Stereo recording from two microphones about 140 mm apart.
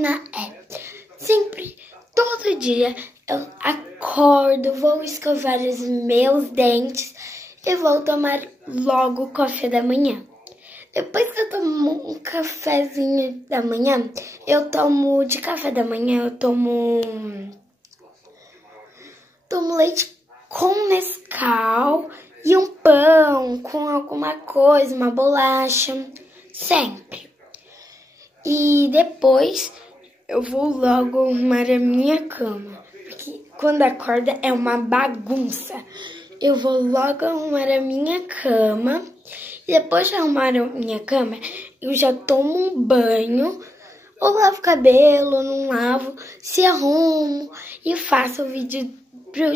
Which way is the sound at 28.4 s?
20° right (ahead or behind).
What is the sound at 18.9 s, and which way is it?
A child's voice, 25° right (ahead or behind).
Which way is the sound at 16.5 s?
15° right (ahead or behind).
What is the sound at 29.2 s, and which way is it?
Speech, centre (ahead or behind).